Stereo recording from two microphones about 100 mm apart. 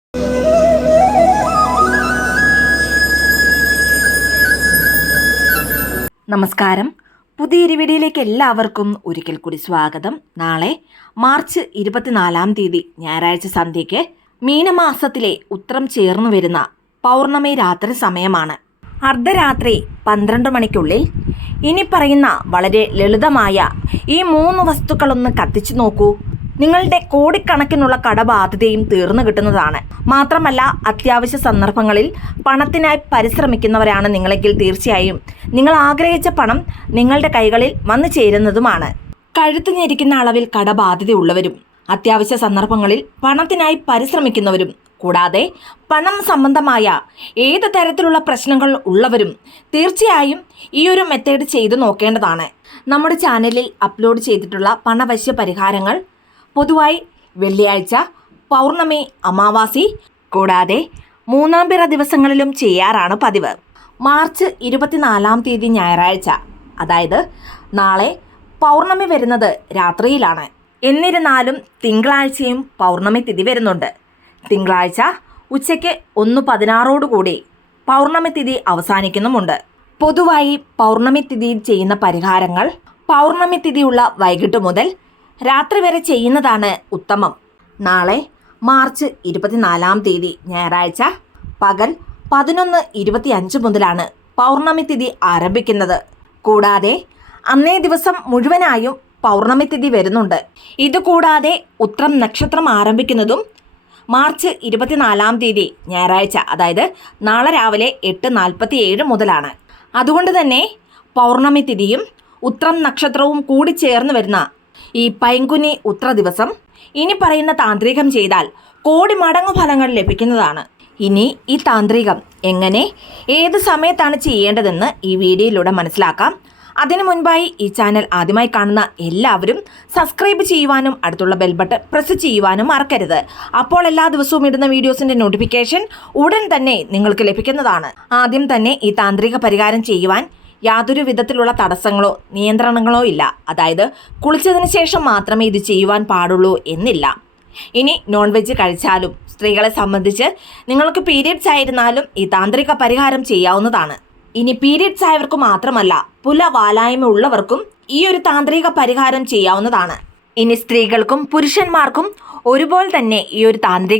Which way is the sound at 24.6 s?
10° left (ahead or behind).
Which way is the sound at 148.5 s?
60° left (ahead or behind).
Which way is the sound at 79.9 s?
45° left (ahead or behind).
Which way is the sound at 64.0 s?
45° left (ahead or behind).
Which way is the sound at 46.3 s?
45° left (ahead or behind).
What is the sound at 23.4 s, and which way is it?
A woman's voice, 15° left (ahead or behind).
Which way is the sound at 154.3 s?
70° left (ahead or behind).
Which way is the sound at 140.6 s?
50° left (ahead or behind).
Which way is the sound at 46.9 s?
55° left (ahead or behind).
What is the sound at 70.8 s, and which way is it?
A woman's voice, 15° left (ahead or behind).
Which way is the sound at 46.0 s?
35° left (ahead or behind).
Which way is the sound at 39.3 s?
55° left (ahead or behind).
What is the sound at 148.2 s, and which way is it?
A woman's voice, 50° left (ahead or behind).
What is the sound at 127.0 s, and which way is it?
A woman's voice, 30° left (ahead or behind).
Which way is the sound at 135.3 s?
60° left (ahead or behind).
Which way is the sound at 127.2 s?
55° left (ahead or behind).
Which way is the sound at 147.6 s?
80° left.